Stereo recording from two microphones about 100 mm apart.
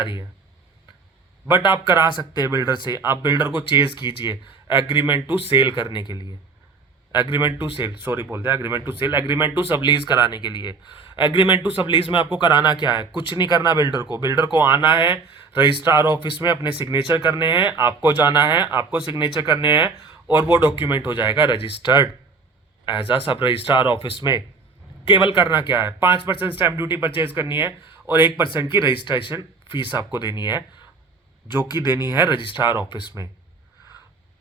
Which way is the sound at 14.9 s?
60° left (ahead or behind).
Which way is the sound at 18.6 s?
20° right (ahead or behind).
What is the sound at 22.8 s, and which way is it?
Speech, 55° left (ahead or behind).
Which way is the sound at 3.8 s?
60° left (ahead or behind).